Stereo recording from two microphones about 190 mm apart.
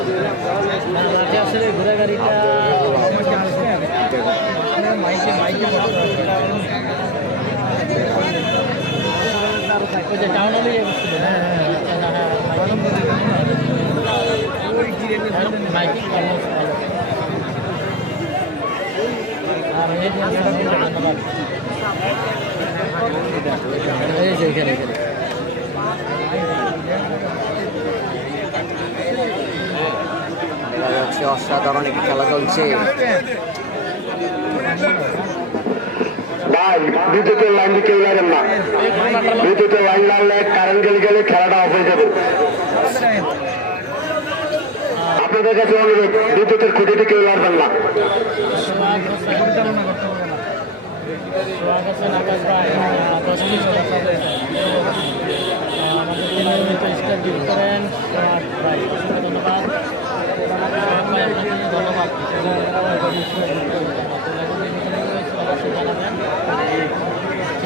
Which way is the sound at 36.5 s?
45° right (ahead or behind).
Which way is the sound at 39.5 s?
45° right (ahead or behind).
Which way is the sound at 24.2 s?
55° right (ahead or behind).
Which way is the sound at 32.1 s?
15° right (ahead or behind).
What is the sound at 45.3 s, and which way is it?
A man's voice, 45° right (ahead or behind).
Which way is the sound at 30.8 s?
15° right (ahead or behind).